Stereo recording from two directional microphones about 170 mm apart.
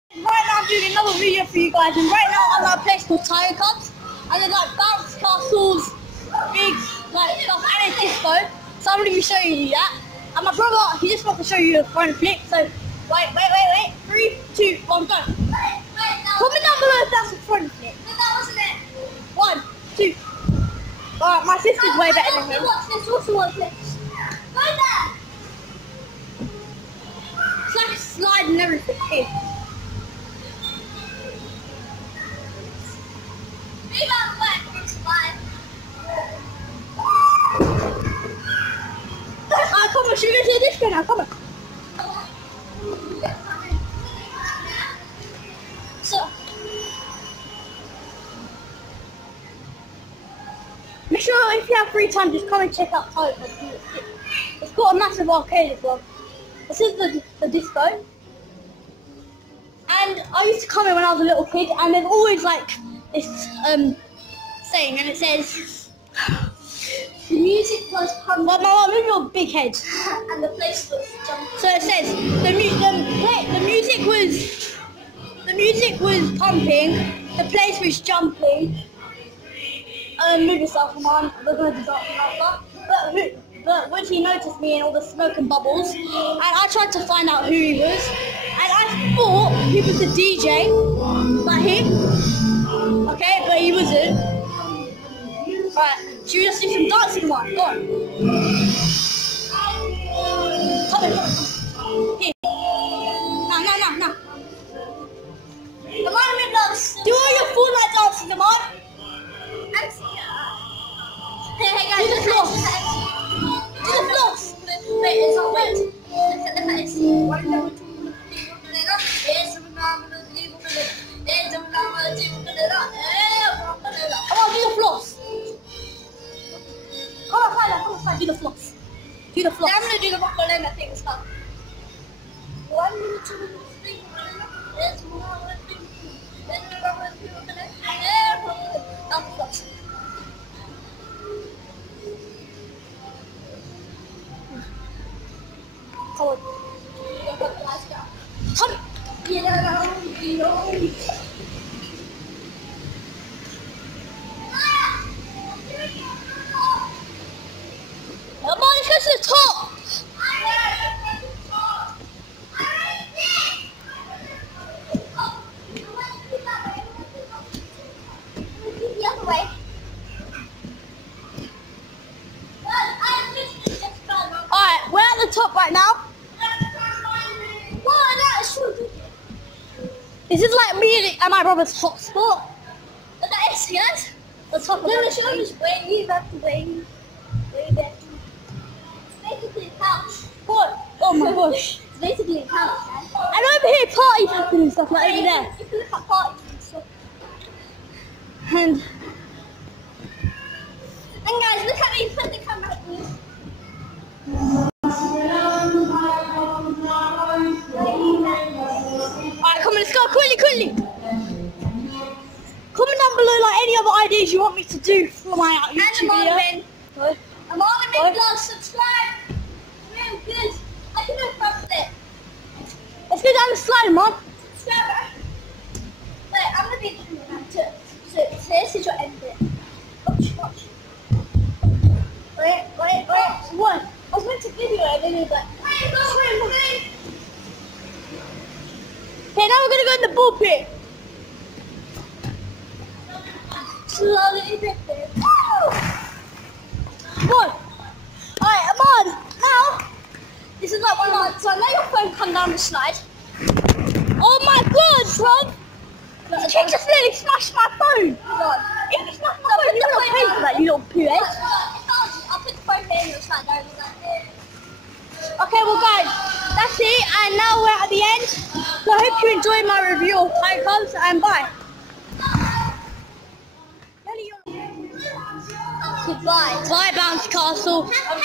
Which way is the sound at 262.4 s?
30° left (ahead or behind).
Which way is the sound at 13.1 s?
45° right (ahead or behind).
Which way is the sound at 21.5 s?
Centre (ahead or behind).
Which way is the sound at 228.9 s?
5° left (ahead or behind).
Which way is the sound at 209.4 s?
55° right (ahead or behind).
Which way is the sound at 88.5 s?
45° right (ahead or behind).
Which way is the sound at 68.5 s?
35° right (ahead or behind).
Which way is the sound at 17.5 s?
25° right (ahead or behind).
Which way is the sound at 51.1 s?
15° right (ahead or behind).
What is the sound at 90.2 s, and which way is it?
A woman's voice, 40° right (ahead or behind).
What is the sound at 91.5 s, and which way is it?
Music, 50° right (ahead or behind).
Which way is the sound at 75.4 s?
40° right (ahead or behind).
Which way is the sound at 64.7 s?
40° right (ahead or behind).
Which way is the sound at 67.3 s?
40° left (ahead or behind).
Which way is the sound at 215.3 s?
30° right (ahead or behind).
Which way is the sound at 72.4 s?
40° right (ahead or behind).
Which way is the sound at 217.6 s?
30° right (ahead or behind).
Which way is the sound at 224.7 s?
55° right (ahead or behind).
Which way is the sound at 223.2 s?
5° right (ahead or behind).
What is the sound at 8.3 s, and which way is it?
A woman's voice, 10° right (ahead or behind).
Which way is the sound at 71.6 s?
45° right (ahead or behind).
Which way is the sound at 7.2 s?
45° right (ahead or behind).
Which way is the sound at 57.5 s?
20° right (ahead or behind).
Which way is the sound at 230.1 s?
5° left (ahead or behind).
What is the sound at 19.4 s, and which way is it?
A woman's voice, 35° right (ahead or behind).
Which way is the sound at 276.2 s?
15° left (ahead or behind).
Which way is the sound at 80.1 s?
35° right (ahead or behind).